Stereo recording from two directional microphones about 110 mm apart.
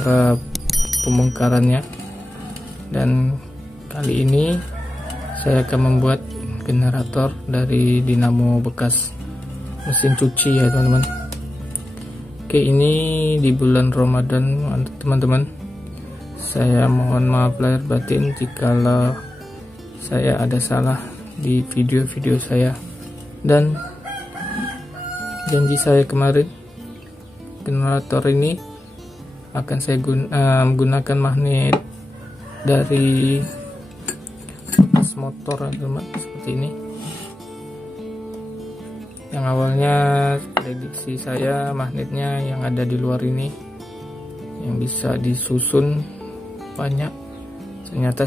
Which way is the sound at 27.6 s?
25° left (ahead or behind).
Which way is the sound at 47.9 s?
15° left (ahead or behind).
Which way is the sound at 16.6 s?
25° left (ahead or behind).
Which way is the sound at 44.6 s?
15° left (ahead or behind).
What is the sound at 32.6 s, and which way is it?
Speech, 20° left (ahead or behind).